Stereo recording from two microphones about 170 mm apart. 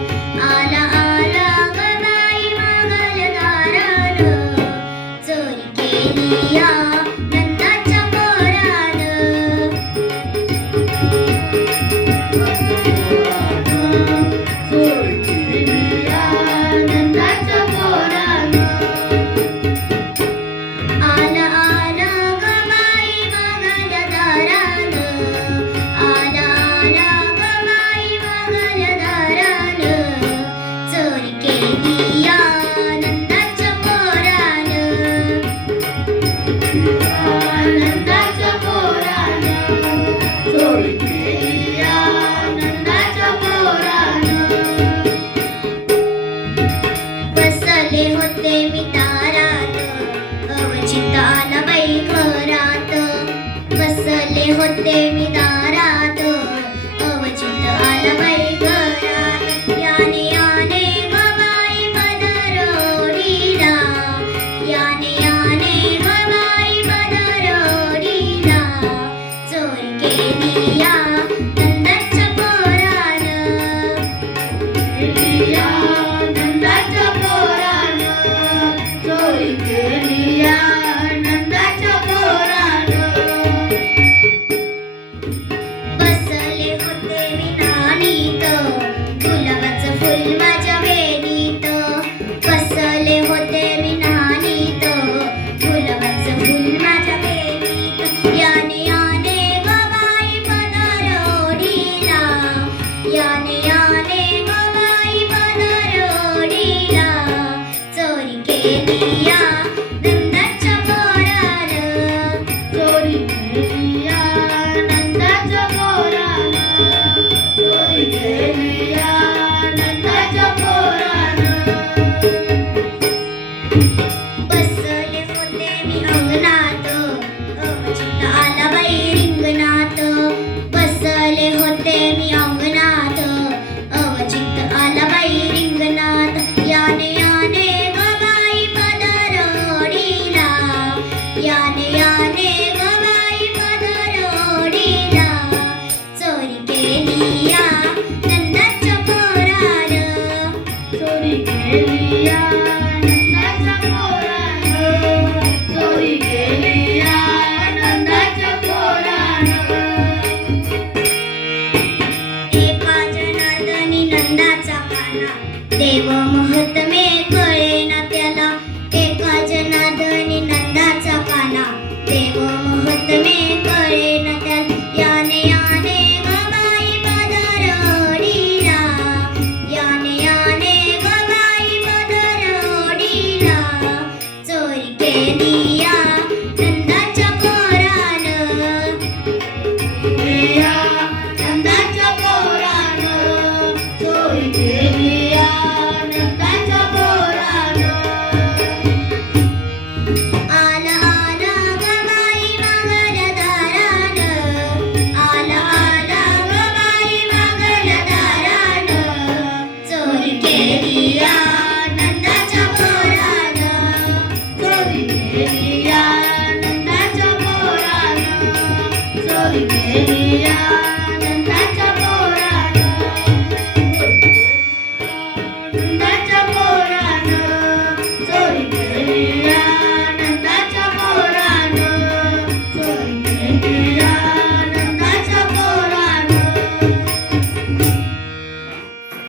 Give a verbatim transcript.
होते मी दारात अवचित आला बाई घरात याने याने गबाई पदरोडीला याने याने गबाई पदरोडीला चोरी केली या नंदाच्या पोरान या नंदाच्या पोरान चोरी केली या नंदाच्या पोरान देव महत्मे कळे ना त्याला एका जनार्दनी नंदाचा काना देव महत्मे कळे ना त्याला याने याने गबाई पदरोडीला याने याने गबाई पदरोडीला चोरी केली या नंदाच्या पोरान या नंदाच्या पोरान चोरी केली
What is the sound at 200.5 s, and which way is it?
Music, 50° left (ahead or behind).